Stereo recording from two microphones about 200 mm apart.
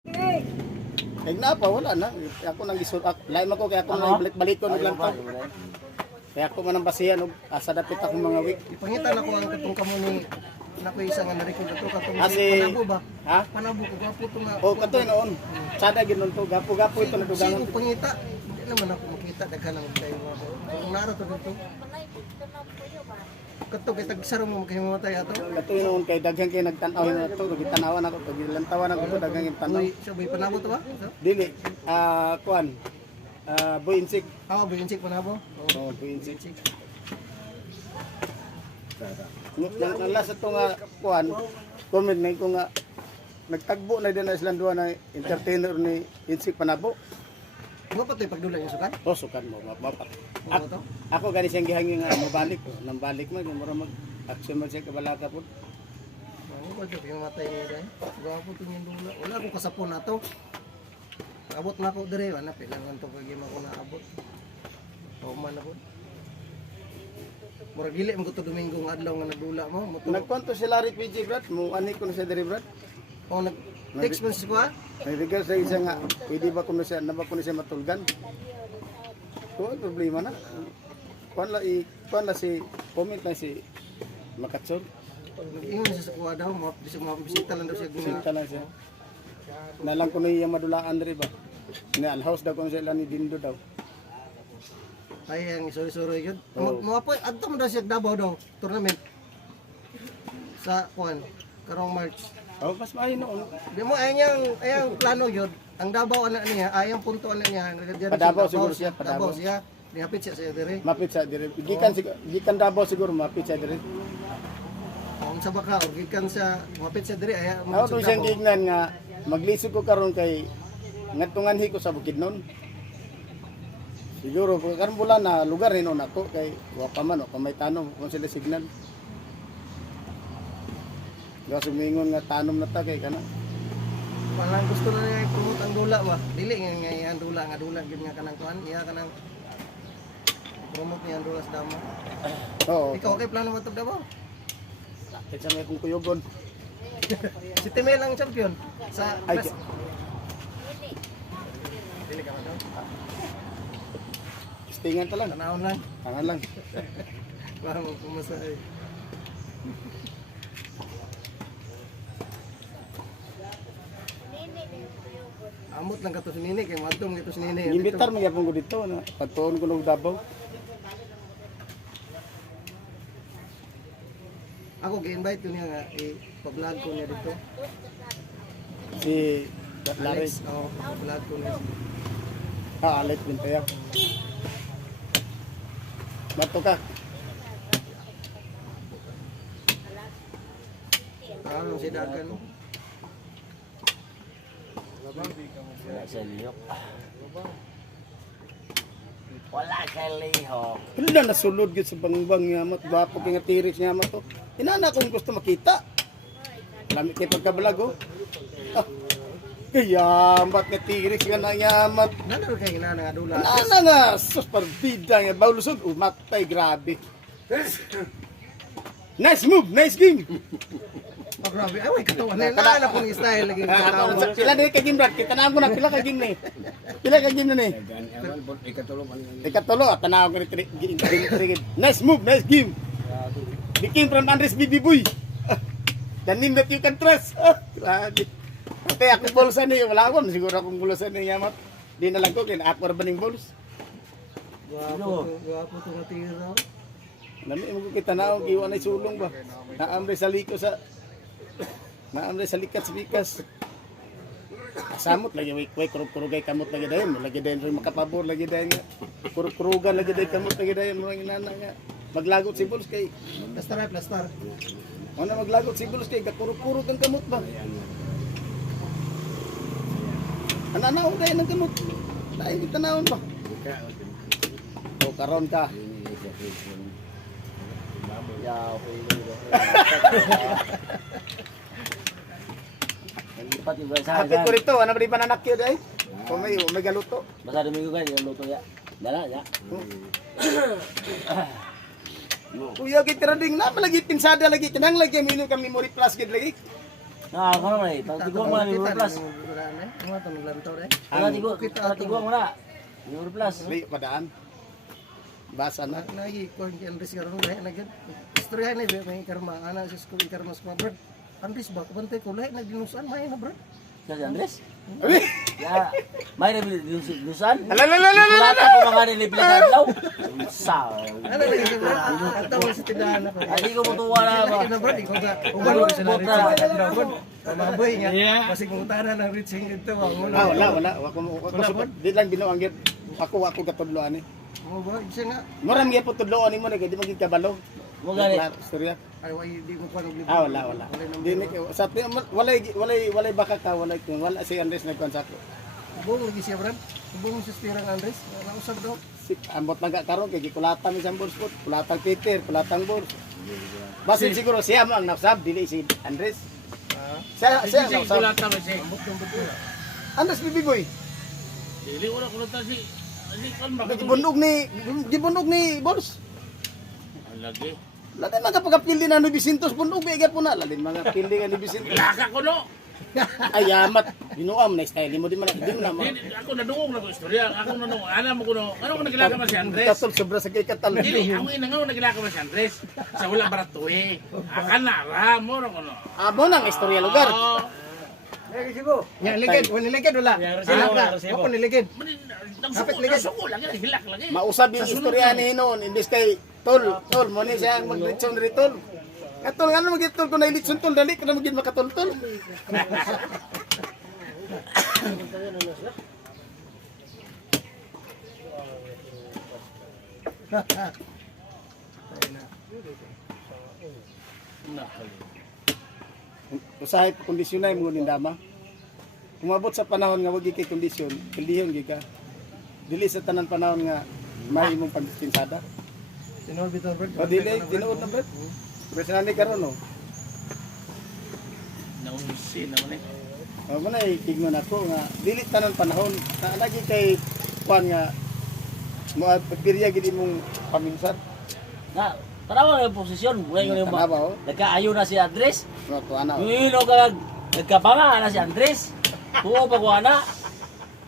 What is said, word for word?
Kaya na pa, wala na. Ako nang gisod. Lain mo ko, kaya ako nang balik-balik ko naglang pa. Kaya ako man ang basihan, asa dapit akong mga week. Ipangitan ako ang katong kamo ni nakoy isang nga na-record ito katong panabo ba? Ha? Panabo ko, gapo ito nga. O, kato noon. Sada ginon to, gapo-gapo ito na dugangan. Sige, pangita. Hindi naman ako makita, daghan ang tayo mga ko. Kung naro to dito. Kato, kaya tagsaro mo kayo mamatay ato. Kato noon, kay daghan kayo nagtanaw na ito. Nagtanawan ako, naglantawan ako ito, daghan yung tanaw. Siya, boy, panabo to ba? Dili. Ah, kuan. Ah, boy insik. Ah, boy insik panabo? Oo, boy insik. Nang last ito nga kuan, comment na ko nga nagtagbo na din na Islandua na entertainer ni Insik Panabo. Mapatay pagdula yung sukan? Oo, sukan mo, mapat. Ako, ako gani siyang gihangin nga mabalik ko. Nang balik mo, mura mag-action mo siya kabalaka po. Ano ba ito, pingamatay niya dahil? Gawa po ito yung dula. Wala akong kasapon na ito. Abot na ako dire, wala, pilangan ito kagima ko na abot. Pauman na po. Murag dili mo to Domingo nga adlaw nga nagdula mo. Nagkwento si Larry P G Brad, mo ani ko na siya diri Brad. Oh, nag text mo si Kwa? Nag-regal sa isa nga, pwede ba ko na siya, naba ko na siya matulgan? Kung problema na. Kuan la i kuan la si comment na si Makatsol. Nag-ingon siya sa Kwa daw, mo bisig mo bisita lang daw siya guna. Bisita lang siya. Nalang ko na iya madulaan diri ba. Ni alhouse daw ko siya lang ni Dindo daw. Ay, ang isuri-suri yun. Oh. Mga po, adto mo daw siya Davao daw, tournament. Sa, kuhan, karong March. Oh, mas maayo noon. Di mo, ayang, ayang plano yun. Ang Davao anak niya, ayang punto anak niya. Padavaw siguro siya, Padavaw siya. Dihapit siya sa dire. Mapit siya dire. Gikan, oh. Gikan Davao siguro, mapit siya dire. Kung sa baka, o gikan siya, mapit siya dire. Ako ito siyang gignan nga, maglisod ko karon kay, ngatunganhi ko sa Bukidnon. Siguro, karong bulan na lugar rin ako kay wapa man o kamay tanom kung sila signal. Gawa sumingon nga tanom na ta kay kana. Parang gusto na niya i-promote ang dula ba? Dili nga nga ang dula nga dula gid nga kanang kuan, iya kanang promote niya ang dula sa damo. Oo. Ikaw okay plano matug Davao? Kitsa may kung kuyogon. Si Timel ang champion sa Ay, dili ka man daw. Tingan ta lang. Tanawon lang. Tangan lang. Para mo pumasay. Amot lang kato si Nini kay madtong ito si Nini. Imbitar mo gyapon ko dito na pagtuon ko ng Davao. Ako gi-invite ko niya nga i-vlog ko niya dito. Si Alex, oh, vlog ko niya. Ah, Alex Bintaya. Bato ka. Ano si Dagan mo? Wala sa lihok. Wala sa lihok. Kailan nasulod yun sa bangbang yamat. Bapo kaya nga tiris yamat to. Inana kong gusto makita. Lamit kayo pagkabalag oh. Ah. Yamat nga tiris nga na yamat. Nanalo kayo inana nga dula. Inana nga. Sus parbida nga. Baulusod. Umatay grabe. Nice move. Nice game. Oh, grabe. Ay, wait, katawan. Nalala kong style lagi. Sila din kagim, Brad. Tanawag ko na. Pila kagim na eh. Pila kagim na eh. Ikatulo. Ikatulo. Tanawag ko na. Nice move. Nice game. They came from Andres Bibi Boy. The name that you can trust. Grabe. Pati akong bulusan eh. Wala ako. Siguro akong bulusan eh. Yamat. Di na lang ko. Kaya ako rabaning bulus. Gapo to katira. Nami mo kita naong giwan ay sulong ba. Naamre sa liko sa naamre sa likat sa bikas. Samot lagi way way kurug-kurugay kamot lagi dayon, lagi dayon rin makapabor lagi dayon nga. Kurug-kurugan lagi dayon kamot lagi dayon mga inana nga. Maglagot si Bulls kay plastar ay plastar. Ano maglagot si Bulls kay gakurug-kurug ang kamot ba. Ananaw dayon ang kamot. Dai kita naon ba. O karon ka. Ya, okay. Hapit ko rito, ano ba di pananakyo day? Kung may, may galuto. Basta domingo ka, yung luto ya. Dala, ya. Kuya, kita rin na, malagi pinsada lagi. Kinang lagi, minu ka memory plus gid lagi. Ah, ako naman eh. Tagtiguan mo na memory plus. Ano ito, naglantaw day? Tagtiguan mo na. Memory plus. Hindi, padaan. Basa na. Lagi, kung Andres karon na lagi. Istorya na may karma, ana sa school karma sa brad. Andres ba kabantay ko lahi nagdinusan may na brad. Si Andres? Ya, may na dinusan. Ala la la la. Wala ko mga nilibilitan daw. Sa. Ano lagi brad? Ataw sa tindahan ako. Ay ko mutuwa na ba. Ina brad, ikaw ga. Ubalo sa brad. Mga boy nga. Basig mutana ng reaching dito. Wala wala. Wala. Di lang binuanggit. Ako ako katudloan ni. Oh, ba, isa nga. Maram gyud po tudloon nimo na kay di magkabalo. Mo gani. Storya. Ay way di mo pa nagli. Ah, wala wala. Di ni sa wala wala wala baka ka wala kun wala si Andres na kon sa ko. Bong lagi siya brad. Bong sa stirang Andres. Wala usab daw. Si ambot naga karon kay gikulatan mi sa Borspot, kulatang Peter, kulatang Bors. Basin siguro siya mo ang nasab dili si Andres. Ah. Siya siya ang nasab. Kulatang si ambot ng buto. Andres bibigoy. Dili wala kulatan si Gibunog ni gibunog ni Bors. Lagi. Lagi magapagapildi na ni Vicentos bunog bigat po na lalin mga pildi nga ni Vicentos. Laka ko no. Ayamat binuam na style mo di man di na mo. Ako nadungog na ko istorya. Ako no ana mo kuno. Ano ko nagilaka man si Andres? Katol sobra sa kay katal. Dili ako inangaw nagilaka man si Andres. Sa wala baratuwe. Akan na ra mo ro kuno. Amo nang istorya lugar. Lagi sibo. Ya ligid, wala ligid wala. Sila ka. Ako niligid. Kapit ligid. Suko lagi hilak lagi. Mausab yung istorya ni Hinon, imbes kay tol, tol mo ni siya maglitson ritol. Katol ngano magitol ko na ilitson tol dali kana magid makatol-tol. Usahay kondisyonay mo ning dama. Kumabot sa panahon nga wag kay kondisyon, kildihon gyud ka. Dili sa tanan panahon nga may imong pagpinsada. Tinuod bitaw brad. O dili tinuod na brad. Besa ni karon no. Naunsi naman eh. O mo na itignon ako nga dili tanan panahon na lagi kay kuan nga mo pagpirya gid imong paminsan. Na tanawa ang posisyon, buhay ko yung mga nagkaayo na si Andres. Yung ino ka nagkapanga na si Andres. Tuwa pa ko na.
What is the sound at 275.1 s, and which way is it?
Speech, 30° left (ahead or behind).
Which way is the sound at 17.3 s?
55° left (ahead or behind).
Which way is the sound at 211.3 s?
25° left (ahead or behind).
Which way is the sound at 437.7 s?
40° left (ahead or behind).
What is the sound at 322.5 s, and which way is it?
A man's voice, 55° left (ahead or behind).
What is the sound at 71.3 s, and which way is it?
Speech, 20° left (ahead or behind).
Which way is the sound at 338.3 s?
30° left (ahead or behind).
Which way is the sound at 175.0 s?
55° left (ahead or behind).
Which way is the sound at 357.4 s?
20° left (ahead or behind).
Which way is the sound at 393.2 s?
15° left (ahead or behind).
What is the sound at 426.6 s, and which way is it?
Speech, 45° left (ahead or behind).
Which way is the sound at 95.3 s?
55° left (ahead or behind).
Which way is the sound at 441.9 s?
25° right (ahead or behind).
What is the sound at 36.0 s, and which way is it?
A man's voice, 40° left (ahead or behind).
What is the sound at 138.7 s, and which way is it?
Speech, 55° left (ahead or behind).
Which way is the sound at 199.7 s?
10° right (ahead or behind).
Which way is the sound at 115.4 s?
55° left (ahead or behind).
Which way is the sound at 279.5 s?
25° left (ahead or behind).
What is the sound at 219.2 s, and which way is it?
Speech, 35° left (ahead or behind).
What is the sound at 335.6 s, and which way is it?
A man's voice, 35° left (ahead or behind).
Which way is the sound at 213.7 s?
25° left (ahead or behind).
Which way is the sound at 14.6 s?
35° left (ahead or behind).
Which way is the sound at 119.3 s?
20° left (ahead or behind).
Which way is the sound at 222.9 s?
30° left (ahead or behind).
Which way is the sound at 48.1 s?
55° left (ahead or behind).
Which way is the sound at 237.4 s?
30° left (ahead or behind).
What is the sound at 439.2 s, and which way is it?
Speech, 35° left (ahead or behind).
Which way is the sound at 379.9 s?
15° left (ahead or behind).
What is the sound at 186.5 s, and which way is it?
A man's voice, 40° left (ahead or behind).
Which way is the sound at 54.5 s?
30° left (ahead or behind).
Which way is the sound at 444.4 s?
25° right (ahead or behind).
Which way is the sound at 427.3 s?
35° left (ahead or behind).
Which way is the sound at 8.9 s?
55° left (ahead or behind).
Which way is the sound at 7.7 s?
25° left (ahead or behind).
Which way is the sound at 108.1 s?
25° left (ahead or behind).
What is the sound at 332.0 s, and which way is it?
A man's voice, 35° left (ahead or behind).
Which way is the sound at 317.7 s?
10° left (ahead or behind).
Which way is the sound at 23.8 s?
50° left (ahead or behind).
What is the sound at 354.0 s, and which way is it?
A man's voice, 30° left (ahead or behind).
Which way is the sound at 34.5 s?
55° left (ahead or behind).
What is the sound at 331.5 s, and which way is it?
A man's voice, 55° left (ahead or behind).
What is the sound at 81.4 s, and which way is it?
Speech, 20° left (ahead or behind).